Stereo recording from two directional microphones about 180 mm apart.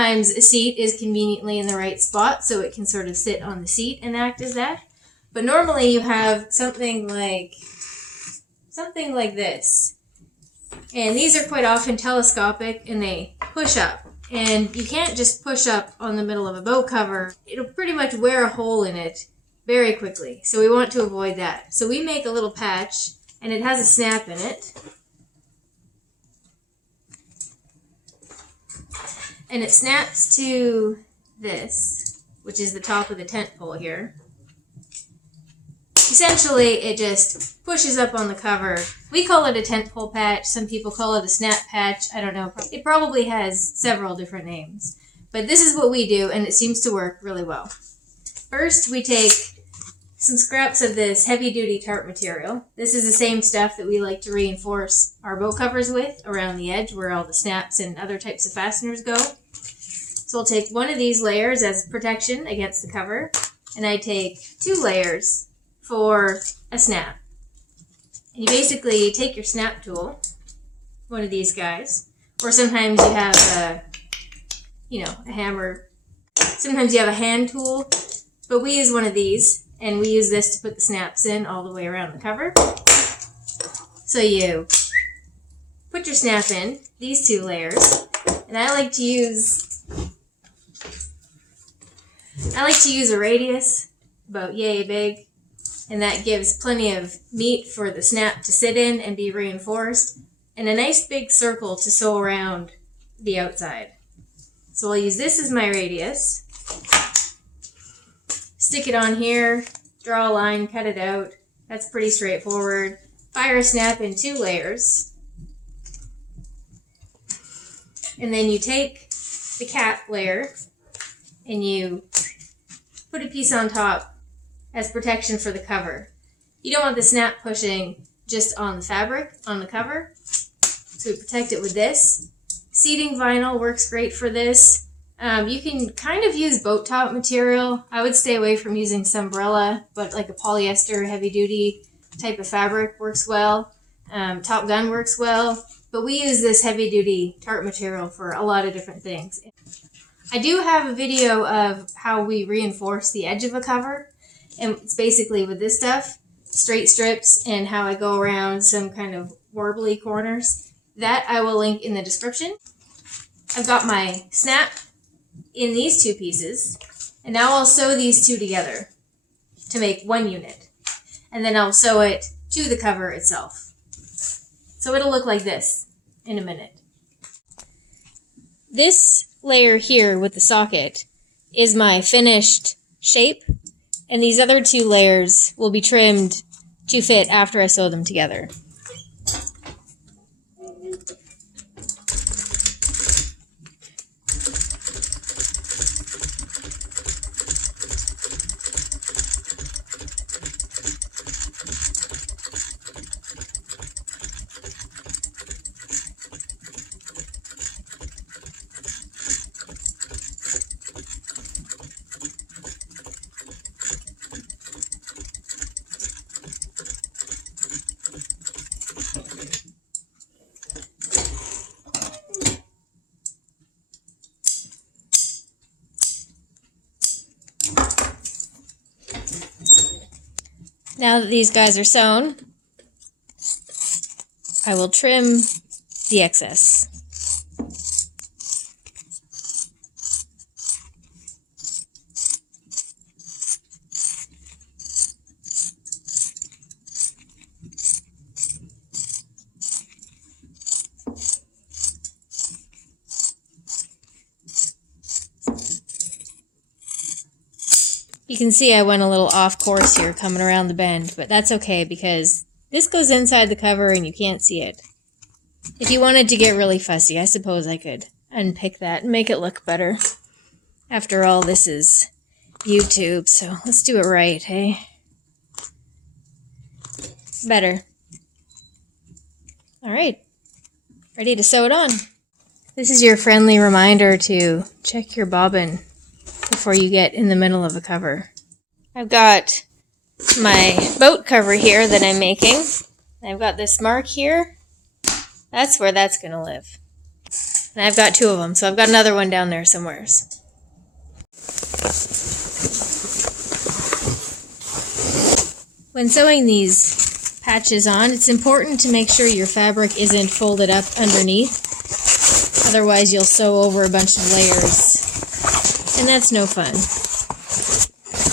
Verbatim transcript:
Sometimes a seat is conveniently in the right spot, so it can sort of sit on the seat and act as that. But normally you have something like something like this. And these are quite often telescopic, and they push up. And you can't just push up on the middle of a boat cover. It'll pretty much wear a hole in it very quickly. So we want to avoid that. So we make a little patch, and it has a snap in it. And it snaps to this, which is the top of the tent pole here. Essentially, it just pushes up on the cover. We call it a tent pole patch. Some people call it a snap patch. I don't know. It probably has several different names. But this is what we do, and it seems to work really well. First, we take some scraps of this heavy-duty tarp material. This is the same stuff that we like to reinforce our boat covers with around the edge where all the snaps and other types of fasteners go. So I'll take one of these layers as protection against the cover, and I take two layers for a snap. And you basically take your snap tool, one of these guys, or sometimes you have a, you know, a hammer. Sometimes you have a hand tool, but we use one of these, and we use this to put the snaps in all the way around the cover. So you put your snap in, these two layers, and I like to use, I like to use a radius about yay big. And that gives plenty of meat for the snap to sit in and be reinforced, and a nice big circle to sew around the outside. So I'll use this as my radius, stick it on here, draw a line, cut it out. That's pretty straightforward. Fire a snap in two layers, and then you take the cap layer and you put a piece on top as protection for the cover. You don't want the snap pushing just on the fabric, on the cover. So we protect it with this. Seating vinyl works great for this. Um, you can kind of use boat top material. I would stay away from using Sunbrella, but like a polyester heavy duty type of fabric works well. Um, Top Gun works well, but we use this heavy duty tarp material for a lot of different things. I do have a video of how we reinforce the edge of a cover. And it's basically with this stuff, straight strips, and how I go around some kind of warbly corners. That I will link in the description. I've got my snap in these two pieces, and now I'll sew these two together to make one unit. And then I'll sew it to the cover itself. So it'll look like this in a minute. This layer here with the socket is my finished shape, and these other two layers will be trimmed to fit after I sew them together. Now that these guys are sewn, I will trim the excess. You can see I went a little off course here coming around the bend, but that's okay because this goes inside the cover and you can't see it. If you wanted to get really fussy, I suppose I could unpick that and make it look better. After all, this is YouTube, so let's do it right, hey? Better. All right, ready to sew it on. This is your friendly reminder to check your bobbin before you get in the middle of a cover. I've got my boat cover here that I'm making. I've got this mark here. That's where that's going to live. And I've got two of them, so I've got another one down there somewhere. When sewing these patches on, it's important to make sure your fabric isn't folded up underneath. Otherwise, you'll sew over a bunch of layers. And that's no fun.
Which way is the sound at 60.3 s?
Centre (ahead or behind).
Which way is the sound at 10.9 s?
Centre (ahead or behind).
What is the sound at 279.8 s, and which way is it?
Speech, 35° left (ahead or behind).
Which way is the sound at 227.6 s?
40° right (ahead or behind).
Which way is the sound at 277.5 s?
45° left (ahead or behind).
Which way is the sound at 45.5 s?
Centre (ahead or behind).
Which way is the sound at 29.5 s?
5° right (ahead or behind).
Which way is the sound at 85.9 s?
Centre (ahead or behind).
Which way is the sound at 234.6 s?
40° left (ahead or behind).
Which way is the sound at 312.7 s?
40° left (ahead or behind).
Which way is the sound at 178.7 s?
30° left (ahead or behind).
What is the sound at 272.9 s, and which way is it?
Speech, 45° left (ahead or behind).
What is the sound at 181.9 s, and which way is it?
A woman's voice, 30° left (ahead or behind).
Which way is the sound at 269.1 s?
5° left (ahead or behind).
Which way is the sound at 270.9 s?
45° left (ahead or behind).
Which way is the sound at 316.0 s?
40° left (ahead or behind).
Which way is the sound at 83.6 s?
Centre (ahead or behind).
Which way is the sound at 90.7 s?
45° right (ahead or behind).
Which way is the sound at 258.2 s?
40° left (ahead or behind).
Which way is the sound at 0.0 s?
Centre (ahead or behind).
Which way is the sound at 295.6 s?
Centre (ahead or behind).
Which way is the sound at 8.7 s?
Centre (ahead or behind).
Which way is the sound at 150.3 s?
Centre (ahead or behind).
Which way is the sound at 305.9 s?
50° left (ahead or behind).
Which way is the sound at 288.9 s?
10° right (ahead or behind).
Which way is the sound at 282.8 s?
15° left (ahead or behind).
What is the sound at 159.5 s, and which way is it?
A woman's voice, centre (ahead or behind).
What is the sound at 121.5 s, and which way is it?
A woman's voice, centre (ahead or behind).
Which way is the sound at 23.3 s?
Centre (ahead or behind).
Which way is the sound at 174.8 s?
5° right (ahead or behind).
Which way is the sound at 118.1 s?
5° left (ahead or behind).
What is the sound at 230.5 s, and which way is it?
A woman's voice, 40° left (ahead or behind).